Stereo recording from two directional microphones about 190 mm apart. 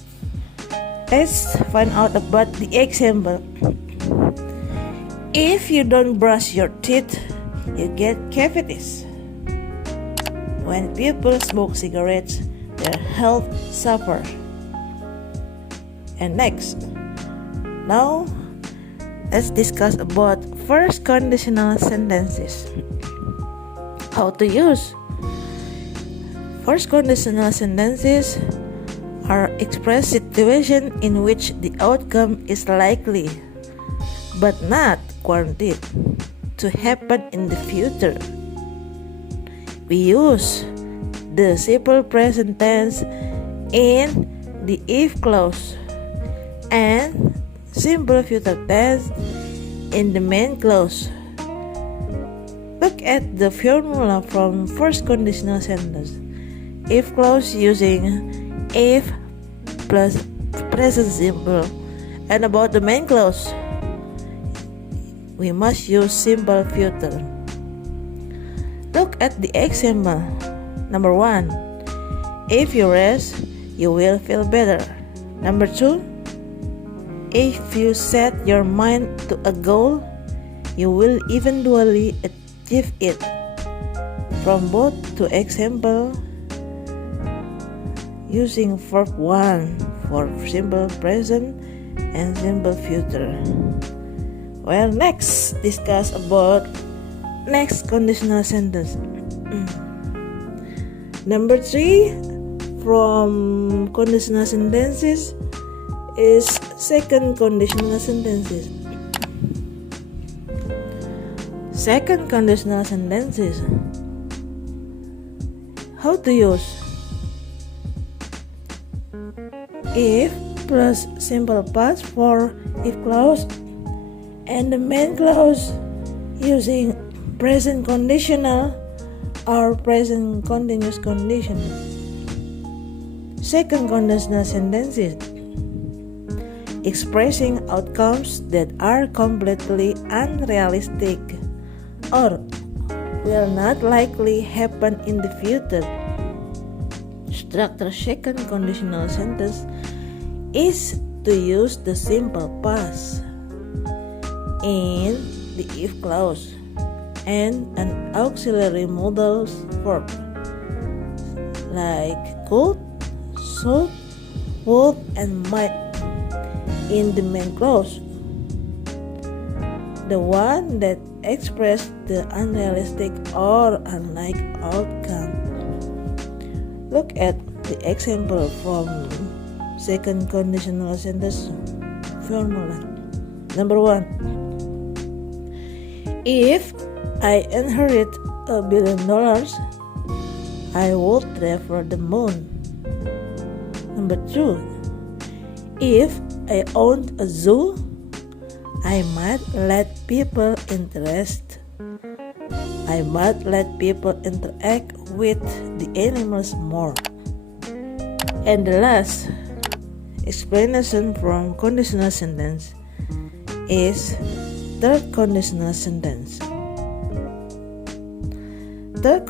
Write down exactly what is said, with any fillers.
Let's find out about the example. If you don't brush your teeth, you get cavities. When people smoke cigarettes, their health suffers. And next, now let's discuss about first conditional sentences. How to use. First conditional sentences are express situations in which the outcome is likely, but not guaranteed, to happen in the future. We use the simple present tense in the if clause and simple future tense in the main clause. Look at the formula from first conditional sentence. If clause using if plus present simple, and about the main clause, we must use simple future. Look at the example. Number one, if you rest, you will feel better. Number two, if you set your mind to a goal, you will eventually achieve it. From both two examples, using verb one for simple present and simple future. Well, next, discuss about next conditional sentence. Number three from conditional sentences is second conditional sentences. Second conditional sentences. How to use? If plus simple past for if clause and the main clause using present conditional or present continuous condition. Second conditional sentences expressing outcomes that are completely unrealistic or will not likely happen in the future. Structure second conditional sentence is to use the simple past in the if clause and an auxiliary modal verb like could, should, would, and might in the main clause, the one that expresses the unrealistic or unlikely outcome. Look at the example from second conditional sentence formula. Number one, if I inherit a billion dollars, I would travel the moon. Number two, if I owned a zoo, I might let people interest. I might let people interact with the animals more. And the last explanation from conditional sentence is third conditional sentence. Third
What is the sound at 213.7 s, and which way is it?
Speech, 45° left (ahead or behind).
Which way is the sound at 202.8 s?
40° left (ahead or behind).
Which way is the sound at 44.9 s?
45° left (ahead or behind).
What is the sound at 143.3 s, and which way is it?
Speech, 45° left (ahead or behind).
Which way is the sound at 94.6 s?
45° left (ahead or behind).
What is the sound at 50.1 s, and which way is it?
A woman's voice, 50° left (ahead or behind).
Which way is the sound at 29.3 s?
50° left (ahead or behind).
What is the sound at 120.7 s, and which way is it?
A woman's voice, 45° left (ahead or behind).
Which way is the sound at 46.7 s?
50° left (ahead or behind).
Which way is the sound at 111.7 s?
45° left (ahead or behind).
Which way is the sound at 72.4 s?
45° left (ahead or behind).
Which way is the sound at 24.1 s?
50° left (ahead or behind).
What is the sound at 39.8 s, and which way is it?
Speech, 55° left (ahead or behind).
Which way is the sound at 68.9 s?
45° left (ahead or behind).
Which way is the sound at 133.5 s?
35° left (ahead or behind).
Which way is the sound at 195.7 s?
35° left (ahead or behind).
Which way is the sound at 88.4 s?
40° left (ahead or behind).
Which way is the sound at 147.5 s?
35° left (ahead or behind).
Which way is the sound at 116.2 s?
45° left (ahead or behind).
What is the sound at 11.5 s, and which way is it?
A woman's voice, 40° left (ahead or behind).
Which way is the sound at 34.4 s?
50° left (ahead or behind).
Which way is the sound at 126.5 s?
35° left (ahead or behind).